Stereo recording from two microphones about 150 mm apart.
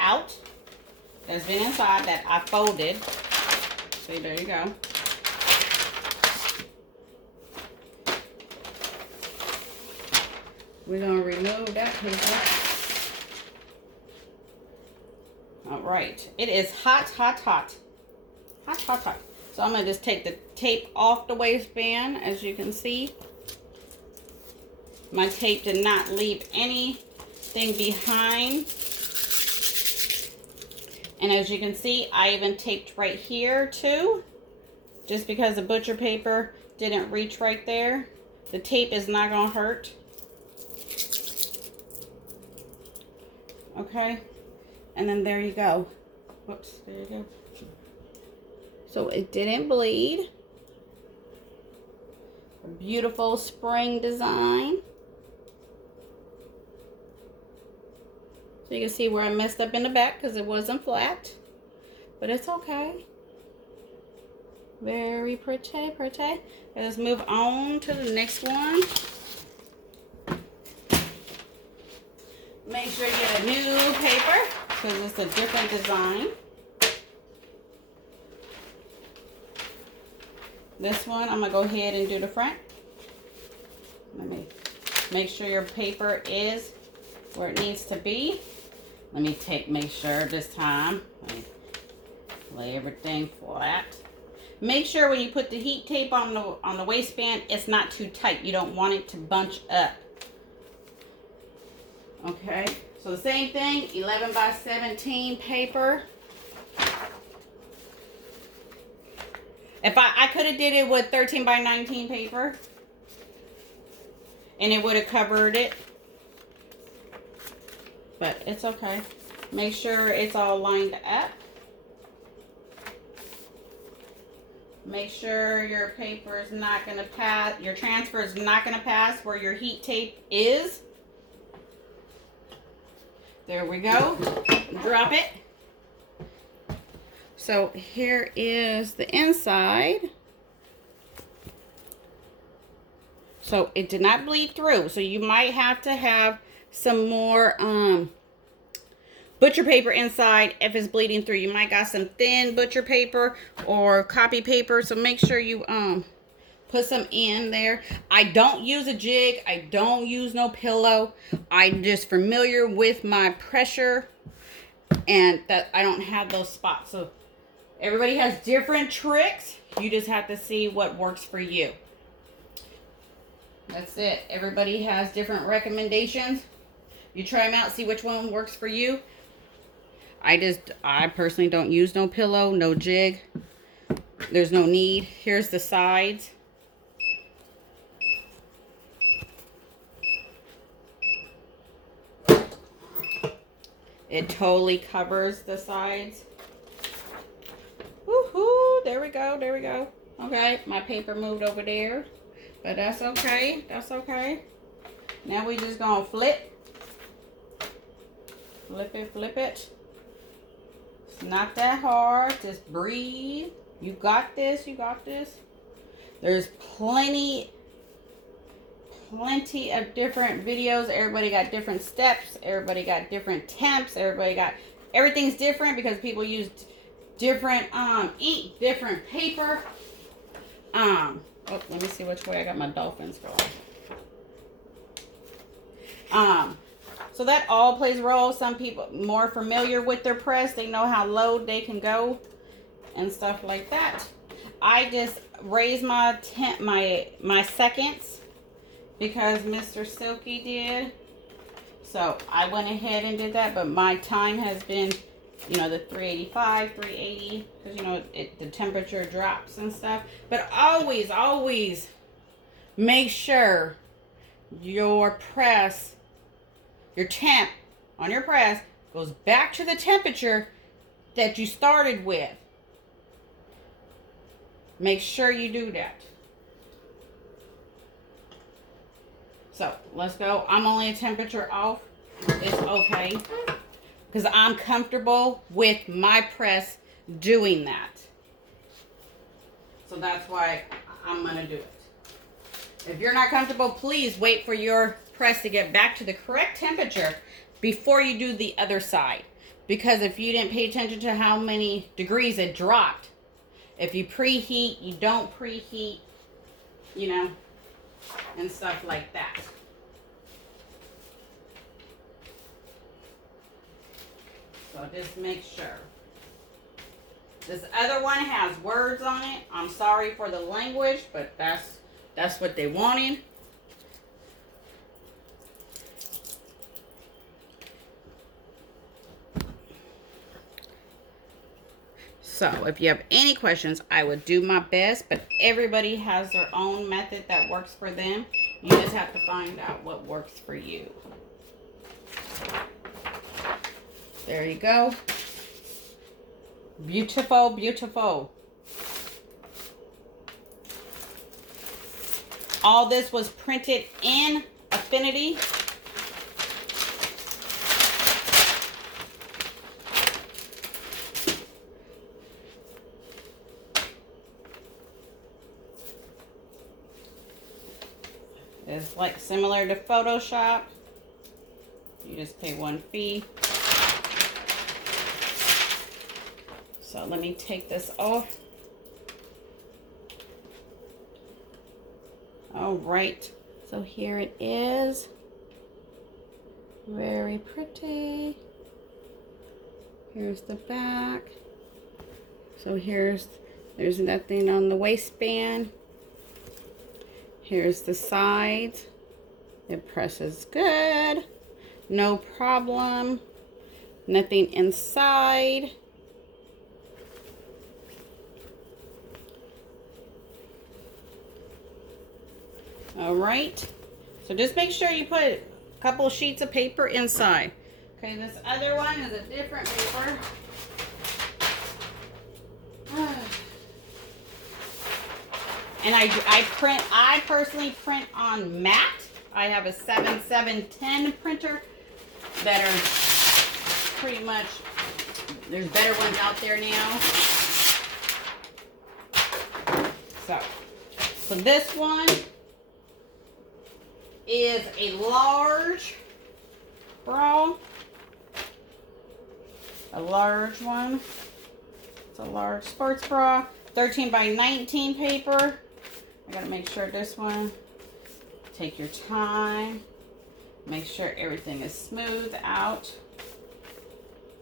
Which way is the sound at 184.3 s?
65° right (ahead or behind).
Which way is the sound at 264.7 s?
50° right (ahead or behind).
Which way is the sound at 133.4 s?
50° right (ahead or behind).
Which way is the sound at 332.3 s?
90° right.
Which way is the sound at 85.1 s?
35° right (ahead or behind).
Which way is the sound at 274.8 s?
50° right (ahead or behind).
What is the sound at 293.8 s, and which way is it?
Speech, 75° right (ahead or behind).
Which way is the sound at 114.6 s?
45° right (ahead or behind).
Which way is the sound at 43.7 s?
45° right (ahead or behind).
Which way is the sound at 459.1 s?
30° right (ahead or behind).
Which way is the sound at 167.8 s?
55° right (ahead or behind).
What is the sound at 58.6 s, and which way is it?
Speech, 40° right (ahead or behind).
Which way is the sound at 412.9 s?
40° right (ahead or behind).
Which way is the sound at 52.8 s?
40° right (ahead or behind).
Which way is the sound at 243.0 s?
40° right (ahead or behind).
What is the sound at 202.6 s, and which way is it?
Speech, 90° right.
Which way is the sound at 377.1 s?
45° right (ahead or behind).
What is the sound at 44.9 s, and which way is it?
Speech, 55° right (ahead or behind).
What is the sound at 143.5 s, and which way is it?
Speech, 50° right (ahead or behind).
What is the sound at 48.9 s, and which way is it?
Speech, 45° right (ahead or behind).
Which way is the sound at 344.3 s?
75° right (ahead or behind).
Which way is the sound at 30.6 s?
45° right (ahead or behind).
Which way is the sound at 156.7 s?
60° right (ahead or behind).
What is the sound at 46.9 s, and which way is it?
Speech, 40° right (ahead or behind).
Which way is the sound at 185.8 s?
65° right (ahead or behind).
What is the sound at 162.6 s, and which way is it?
Speech, 90° right.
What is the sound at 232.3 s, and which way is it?
Speech, 45° right (ahead or behind).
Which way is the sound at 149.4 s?
50° right (ahead or behind).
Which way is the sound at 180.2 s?
80° right.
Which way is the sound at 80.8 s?
40° right (ahead or behind).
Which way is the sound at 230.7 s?
85° right.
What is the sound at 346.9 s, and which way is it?
Speech, 35° right (ahead or behind).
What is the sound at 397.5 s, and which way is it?
Speech, 45° right (ahead or behind).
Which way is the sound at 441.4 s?
40° right (ahead or behind).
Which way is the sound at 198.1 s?
45° right (ahead or behind).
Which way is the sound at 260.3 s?
55° right (ahead or behind).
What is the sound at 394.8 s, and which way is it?
Speech, 50° right (ahead or behind).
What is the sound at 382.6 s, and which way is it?
Speech, 50° right (ahead or behind).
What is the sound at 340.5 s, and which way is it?
Speech, 55° right (ahead or behind).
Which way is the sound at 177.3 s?
85° right.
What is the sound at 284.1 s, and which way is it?
Speech, 50° right (ahead or behind).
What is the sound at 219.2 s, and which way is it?
A woman's voice, 40° right (ahead or behind).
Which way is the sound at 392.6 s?
55° right (ahead or behind).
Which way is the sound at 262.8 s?
55° right (ahead or behind).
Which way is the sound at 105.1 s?
60° right (ahead or behind).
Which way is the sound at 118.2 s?
40° right (ahead or behind).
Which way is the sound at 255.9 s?
30° right (ahead or behind).